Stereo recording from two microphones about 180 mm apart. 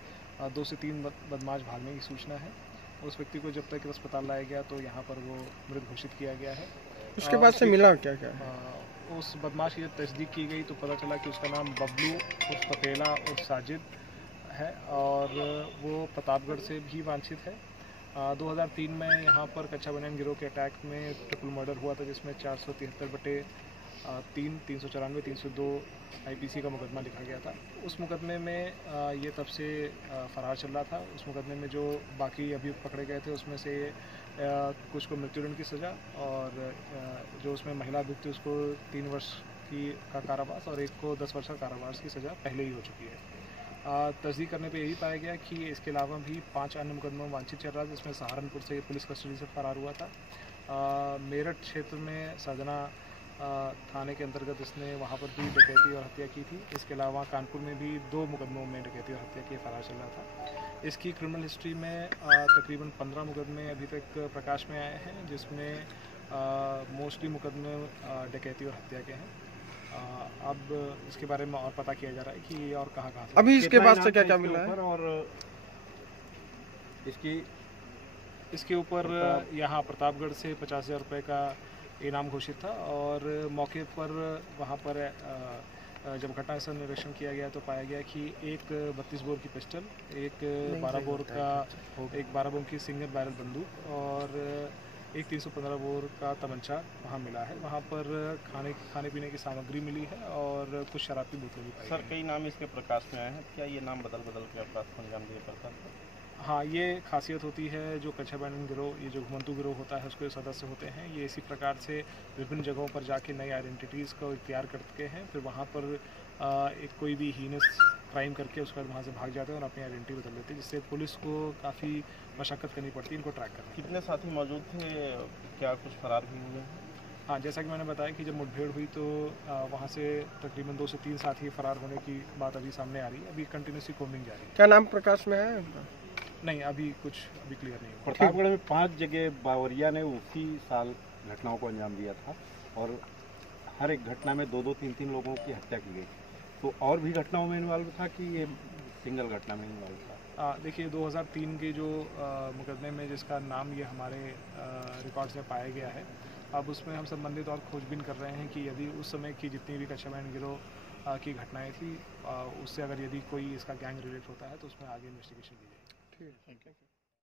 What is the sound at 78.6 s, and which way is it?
Speech, centre (ahead or behind).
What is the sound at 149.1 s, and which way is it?
Speech, 25° left (ahead or behind).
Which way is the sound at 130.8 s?
Centre (ahead or behind).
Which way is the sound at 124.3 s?
25° left (ahead or behind).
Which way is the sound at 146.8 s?
25° left (ahead or behind).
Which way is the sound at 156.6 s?
Centre (ahead or behind).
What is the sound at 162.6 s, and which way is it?
Speech, centre (ahead or behind).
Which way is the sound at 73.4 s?
65° right (ahead or behind).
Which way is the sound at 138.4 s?
35° left (ahead or behind).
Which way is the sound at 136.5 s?
Centre (ahead or behind).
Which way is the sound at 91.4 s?
Centre (ahead or behind).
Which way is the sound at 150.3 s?
Centre (ahead or behind).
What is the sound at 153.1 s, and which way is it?
Speech, centre (ahead or behind).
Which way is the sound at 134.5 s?
65° right (ahead or behind).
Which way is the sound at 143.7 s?
30° left (ahead or behind).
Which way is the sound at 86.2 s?
Centre (ahead or behind).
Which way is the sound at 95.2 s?
Centre (ahead or behind).